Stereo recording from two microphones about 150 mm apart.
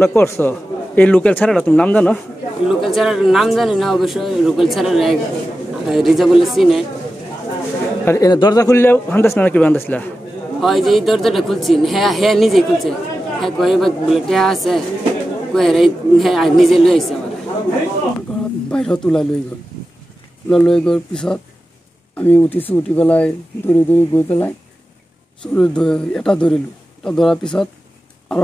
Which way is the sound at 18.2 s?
5° left (ahead or behind).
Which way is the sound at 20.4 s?
5° left (ahead or behind).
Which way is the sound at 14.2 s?
Centre (ahead or behind).